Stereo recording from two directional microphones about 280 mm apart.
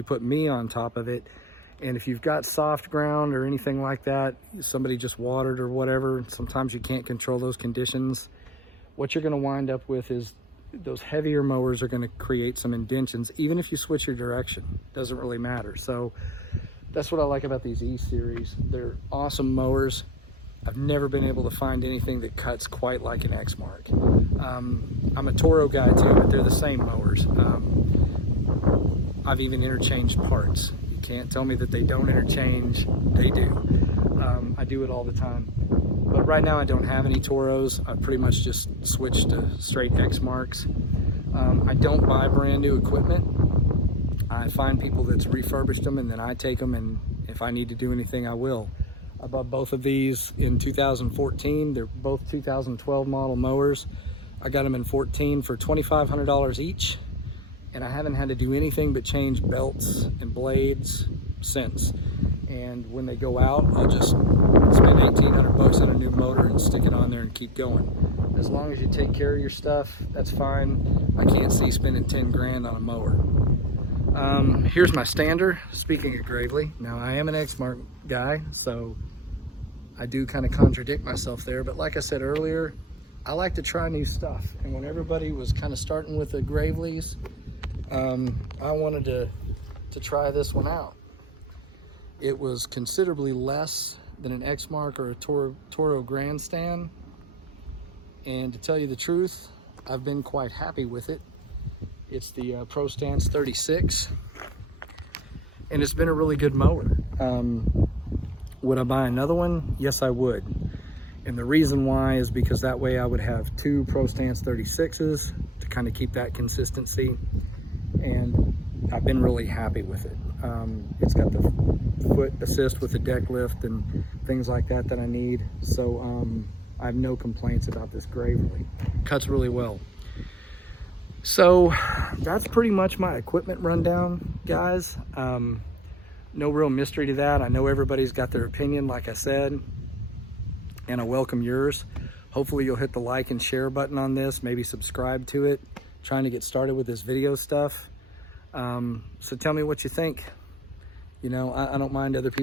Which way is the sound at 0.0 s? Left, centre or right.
Centre.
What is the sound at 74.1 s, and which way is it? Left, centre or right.
Speech, centre.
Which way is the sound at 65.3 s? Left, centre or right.
Centre.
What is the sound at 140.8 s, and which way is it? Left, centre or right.
Speech, centre.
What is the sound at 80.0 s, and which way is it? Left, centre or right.
Speech, centre.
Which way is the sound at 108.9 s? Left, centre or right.
Centre.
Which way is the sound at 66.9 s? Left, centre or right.
Centre.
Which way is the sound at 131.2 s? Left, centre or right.
Centre.